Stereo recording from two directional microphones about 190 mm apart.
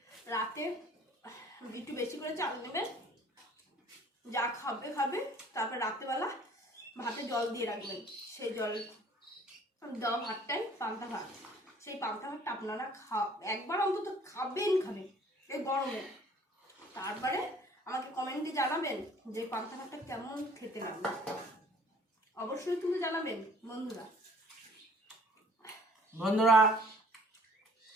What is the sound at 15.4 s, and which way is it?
Speech, 15° left (ahead or behind).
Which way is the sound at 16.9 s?
15° left (ahead or behind).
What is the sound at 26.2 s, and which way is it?
A man's voice, centre (ahead or behind).